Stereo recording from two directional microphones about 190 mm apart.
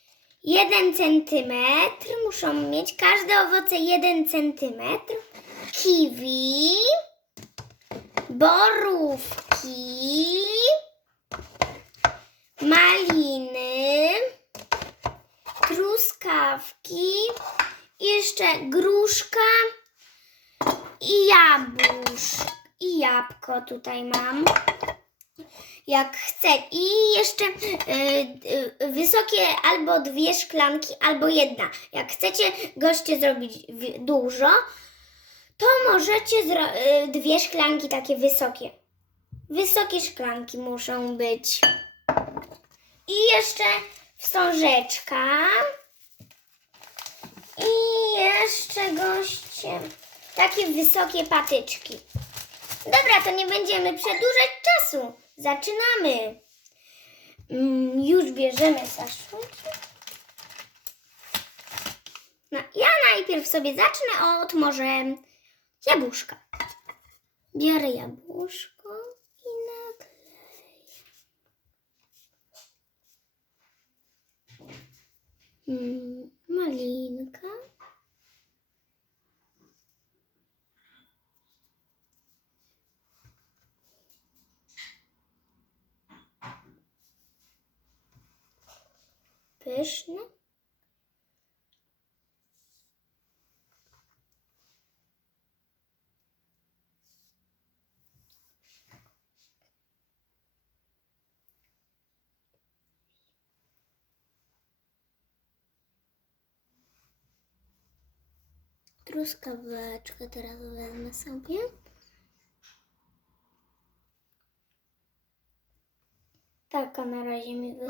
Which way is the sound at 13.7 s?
35° right (ahead or behind).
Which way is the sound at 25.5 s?
5° left (ahead or behind).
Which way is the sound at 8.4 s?
5° left (ahead or behind).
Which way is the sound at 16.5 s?
5° left (ahead or behind).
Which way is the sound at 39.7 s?
10° left (ahead or behind).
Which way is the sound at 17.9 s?
5° left (ahead or behind).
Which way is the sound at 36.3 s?
10° left (ahead or behind).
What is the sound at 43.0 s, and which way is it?
A woman's voice, 10° left (ahead or behind).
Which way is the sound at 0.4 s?
5° left (ahead or behind).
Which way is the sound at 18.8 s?
5° left (ahead or behind).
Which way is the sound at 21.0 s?
5° left (ahead or behind).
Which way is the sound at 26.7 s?
5° left (ahead or behind).